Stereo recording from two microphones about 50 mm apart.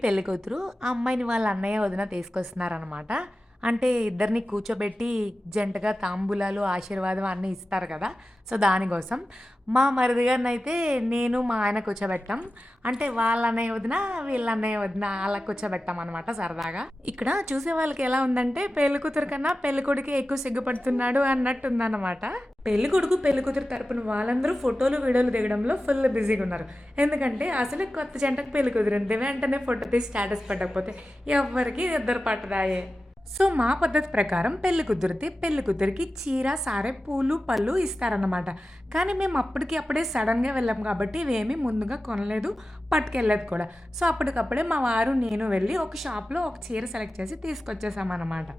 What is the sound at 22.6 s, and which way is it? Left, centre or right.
A woman's voice, centre.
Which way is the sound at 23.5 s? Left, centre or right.
Centre.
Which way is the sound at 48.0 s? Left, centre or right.
Right.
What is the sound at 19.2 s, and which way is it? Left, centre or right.
A woman's voice, right.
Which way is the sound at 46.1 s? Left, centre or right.
Centre.